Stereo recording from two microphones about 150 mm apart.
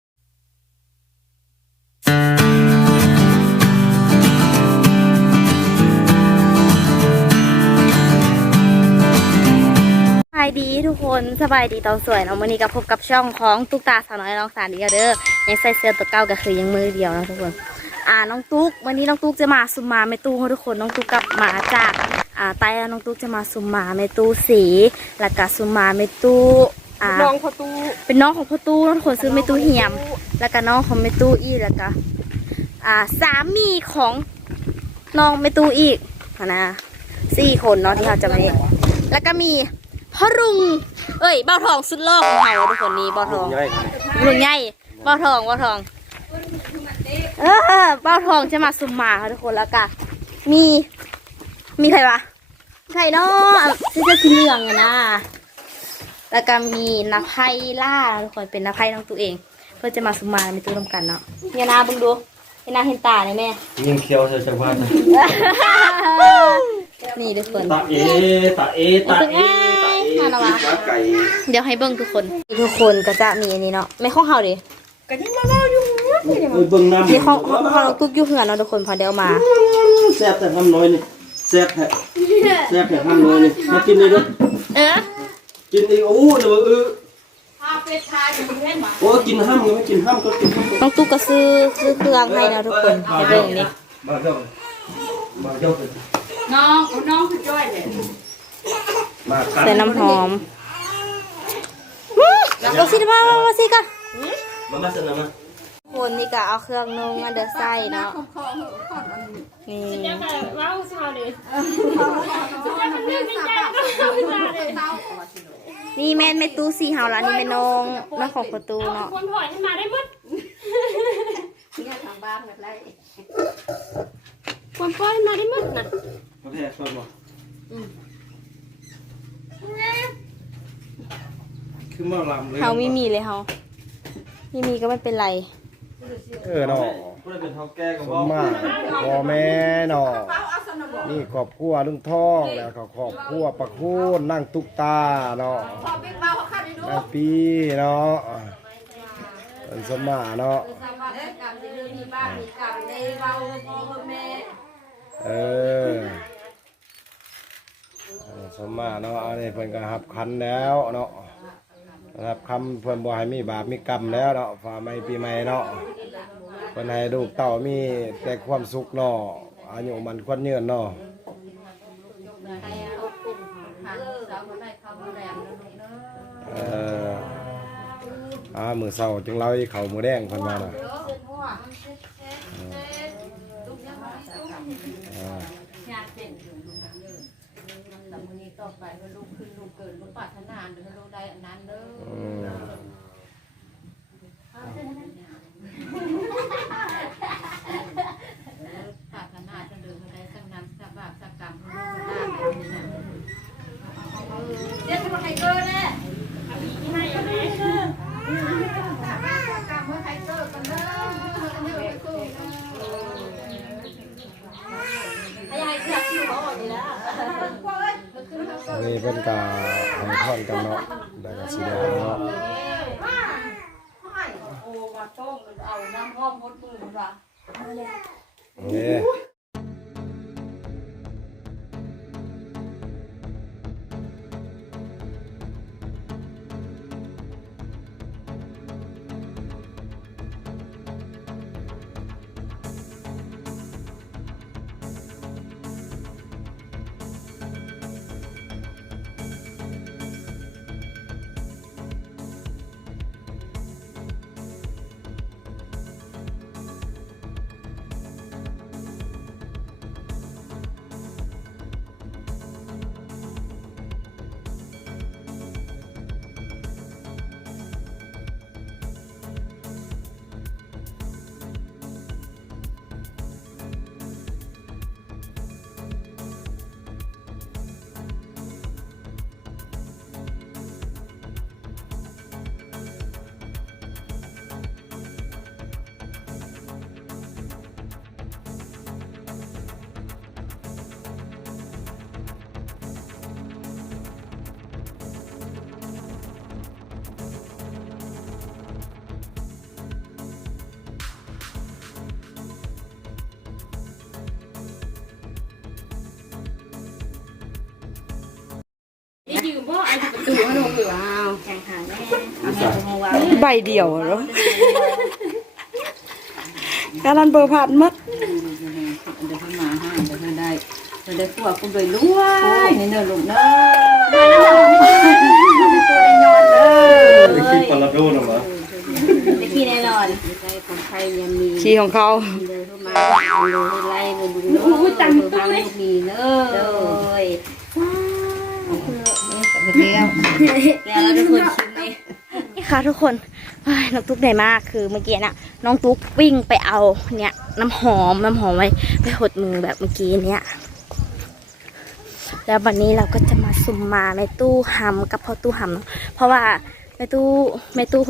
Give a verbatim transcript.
สบายดีทุกคนสบายดีตอนสวยเนาะมื้อนี้ก็พบกับช่องของตุ๊กตาสาวน้อยน้องสารดีเด้อยังใส่เสื้อตัวเก่าก็คือยังมือเดียวนะทุกคนอ่าน้องตุ๊กวันนี้น้องตุ๊กจะมาซุมมาแม่ตู้ทุกคนน้องตุ๊กกับมาจากอ่าไต้น้องตุ๊กจะมาซุมมาแม่ตู้สีแล้วก็ซุมมาแม่ตู้อ่าน้องพ่อตู้เป็นน้องของพ่อตู้ทุกคนซื้อแม่ตู้เหี่ยมแล้วก็น้องของแม่ตู้อีแล้วก็อ่าสามีของน้องแม่ตู้อีกนะสี่คนเนาะที่เขาจะมาแล้วก็มีพ่อรุงเอ้ยเบ้าทองสุดหล่อของเราทุกคนนี้เบ้าทองรุงใหญ่เบ้าทองเบ้าทองเออเบ้าทองจะมาซุมมาค่ะทุกคนแล้วก็มีมีใครวะใครเนาะที่จะสีเหลืองอะนะแล้วก็มีน้าไพ่ล่าทุกคนเป็นน้าไพ่น้องตัวเองเพื่อจะมาซุมมามีตู้ร่วมกันเนาะเนี่ยนาบึงดูเนี่ยนาเห็นตาเลยแม่ยิงเคี้ยวเธอจังหวะนี่ทุกคนตาเอตาเอตาเอตาเอเดี๋ยวให้เบิ้งทุกคนทุกคนก็จะมีอันนี้เนาะไม่ข้องเห่าดิก็ยังมาเล่าอยู่เบิ้งน้ำนี่ข้องข้องเราตุ๊กยุ่งเหือนเนาะทุกคนพอเดี๋ยวมาแซ่บแต่ทำน้อยนี่แซ่บแท้แซ่บแต่ทำน้อยนี่มากินเลยด้วยเออกินอีกโอ้เดี๋ยวเออพาเป็ดทายอยู่เพื่อนมาโอ้กินห้ามยังไม่กินห้ามก็กินน้องตุ๊กก็ซื้อซื้อเครื่องให้นะทุกคนให้เบิ้งนี่มาเจ้ามาเจ้าน้องน้องคือจ้อยเลยใส่น้ำหอมเอาสิมามาสิกันมามาเสนอมาคนนี่ก็เอาเครื่องนุ่งอันเดอร์ไซเนาะนี่ว้าวชาเลยนี่แม่แม่ตู้สีเฮาละนี่แม่น้องน้องของประตูเนาะคนถอยให้มาได้หมดเนี่ยทางบ้านแบบไรคนปล่อยมาได้หมดนะโอเคคนบอกคือเมื่อลำเลยเขาไม่มีเลยเขาไม่มีก็ไม่เป็นไรเออหนอสมมาพ่อแม่หนอนี่ครอบครัวลุงท่องแล้วเขาครอบครัวปะโคนนั่งตุ๊กตาเนาะนั่งปีเนาะเป็นสมมาเนาะเออสมมาเนาะอันนี้เพิ่นก็หับคันแล้วเนาะหับคำเพิ่นบ่ให้มีบาปมีกรรมแล้วเนาะฝ่าไม่ปีใหม่เนาะเพิ่นให้ลูกเต้ามีแต่ความสุขเนาะอายุมันควรยืนเนาะเอออ่ามื้อเช้าจึงเล่าให้เขามื้อแดงเพิ่นว่าน่ะต่อไปว่าลูกขึ้นลูกเกินลูกปรารถนาเดินลูกได้อันนั้นเด้อ ปากกันหน้าจะเดินไปได้สักน้ำสักบาทสักกรรมเดี๋ยวจะมาไข่เกอร์เนี่ยไม่เอาเลยสักบาทสักกรรมเมื่อไข่เกอร์กันเด้อเดี๋ยวไปคู่ไอ้ไอ้เสือที่เขาบอกดีแล้วนี่เป็นกาให้ทอนกันเนาะได้กับสีแดงเนาะโอ้มาต้มเอาน้ำหอมมดมือมันว่ะนี่ใบเดียวเหรอการันเบอร์ผ่านมัดเดี๋ยวเขามาห้าเดี๋ยวเขาได้เดี๋ยวได้พวกคุณไปลุ้ยนี่เนอลุงเนอตัวได้นอนเลยขี้ปลาโดนหรอไม่ขี้แน่นอนของใครยังมีขี้ของเขาเดินเข้ามาเดินไล่เดินลุงเนอจังตัวเลยมีเนอเลยแล้วแล้วทุกคนชิมไหมนี่ค่ะทุกคนน้องตุ๊กเหนื่อยมากคือเมื่อกี้น่ะน้องตุ๊กวิ่งไปเอาเนี่ยน้ำหอมน้ำหอมไว้ไปหดมือแบบเมื่อกี้เนี้ยแล้ววันนี้เราก็จะมาซุ่มมาในตู้หำกับพ่อตู้หำเพราะว่าในตู้ในตู้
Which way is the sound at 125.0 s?
30° left (ahead or behind).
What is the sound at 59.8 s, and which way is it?
Speech, 10° right (ahead or behind).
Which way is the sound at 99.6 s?
15° left (ahead or behind).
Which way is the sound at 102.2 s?
20° left (ahead or behind).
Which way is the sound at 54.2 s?
25° left (ahead or behind).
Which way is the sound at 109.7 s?
45° left (ahead or behind).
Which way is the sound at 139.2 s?
10° left (ahead or behind).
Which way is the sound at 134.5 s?
15° left (ahead or behind).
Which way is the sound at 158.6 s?
10° left (ahead or behind).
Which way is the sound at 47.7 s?
15° left (ahead or behind).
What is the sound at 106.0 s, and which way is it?
A child's voice, 15° left (ahead or behind).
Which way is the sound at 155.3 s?
10° left (ahead or behind).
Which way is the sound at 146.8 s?
10° left (ahead or behind).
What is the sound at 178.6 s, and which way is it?
A man's voice, 15° left (ahead or behind).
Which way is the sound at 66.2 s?
Centre (ahead or behind).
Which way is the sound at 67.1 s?
25° right (ahead or behind).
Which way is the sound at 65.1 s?
10° right (ahead or behind).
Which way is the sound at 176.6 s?
5° left (ahead or behind).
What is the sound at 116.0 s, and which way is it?
A child's voice, 15° left (ahead or behind).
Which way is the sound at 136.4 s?
10° left (ahead or behind).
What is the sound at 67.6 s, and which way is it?
Speech, 40° left (ahead or behind).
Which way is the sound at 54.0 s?
Centre (ahead or behind).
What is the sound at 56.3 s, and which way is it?
A woman's voice, 20° left (ahead or behind).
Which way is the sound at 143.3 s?
5° left (ahead or behind).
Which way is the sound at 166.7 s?
10° left (ahead or behind).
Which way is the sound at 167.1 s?
10° left (ahead or behind).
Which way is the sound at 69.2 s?
40° right (ahead or behind).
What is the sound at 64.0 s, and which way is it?
Speech, 55° left (ahead or behind).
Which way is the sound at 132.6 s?
10° left (ahead or behind).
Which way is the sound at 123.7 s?
40° left (ahead or behind).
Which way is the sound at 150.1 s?
10° left (ahead or behind).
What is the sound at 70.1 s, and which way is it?
Speech, 30° right (ahead or behind).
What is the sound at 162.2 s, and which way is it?
A man's voice, 10° left (ahead or behind).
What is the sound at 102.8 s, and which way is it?
A child's voice, 15° left (ahead or behind).